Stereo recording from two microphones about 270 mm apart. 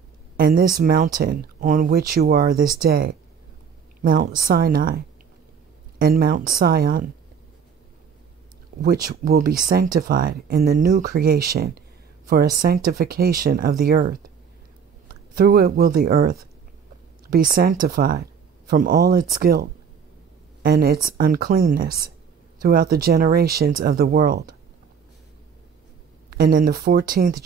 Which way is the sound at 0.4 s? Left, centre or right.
Right.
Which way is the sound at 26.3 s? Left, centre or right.
Right.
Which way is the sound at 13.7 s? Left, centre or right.
Right.